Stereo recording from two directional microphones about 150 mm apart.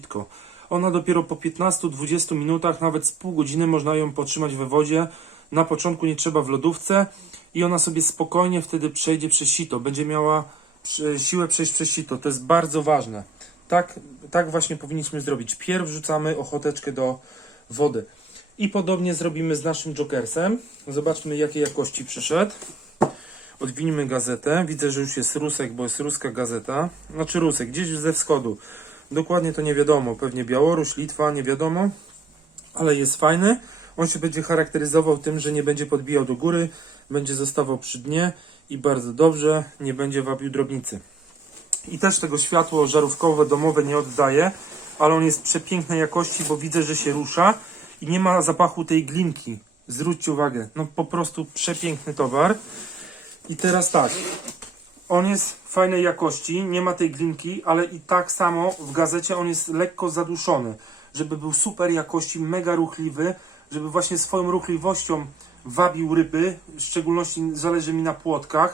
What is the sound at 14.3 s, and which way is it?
Speech, 20° left (ahead or behind).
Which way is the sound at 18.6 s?
40° left (ahead or behind).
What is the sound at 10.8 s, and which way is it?
Speech, 25° right (ahead or behind).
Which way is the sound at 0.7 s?
45° right (ahead or behind).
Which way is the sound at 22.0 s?
Centre (ahead or behind).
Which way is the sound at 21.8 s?
15° left (ahead or behind).